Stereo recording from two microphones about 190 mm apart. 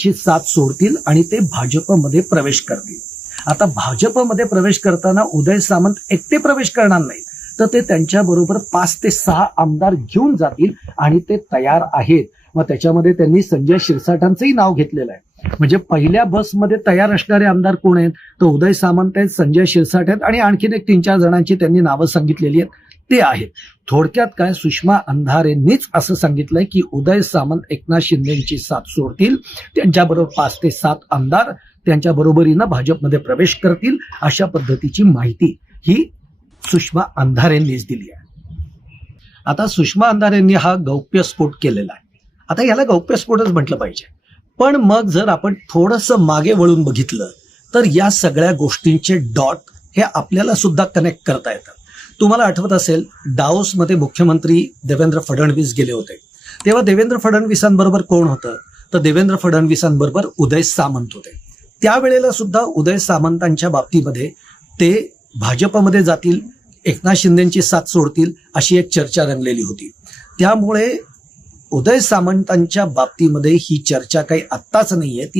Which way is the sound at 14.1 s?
10° left (ahead or behind).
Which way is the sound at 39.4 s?
Centre (ahead or behind).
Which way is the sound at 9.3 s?
15° left (ahead or behind).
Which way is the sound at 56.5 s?
Centre (ahead or behind).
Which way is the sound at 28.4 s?
10° right (ahead or behind).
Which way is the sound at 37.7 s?
10° right (ahead or behind).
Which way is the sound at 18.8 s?
5° right (ahead or behind).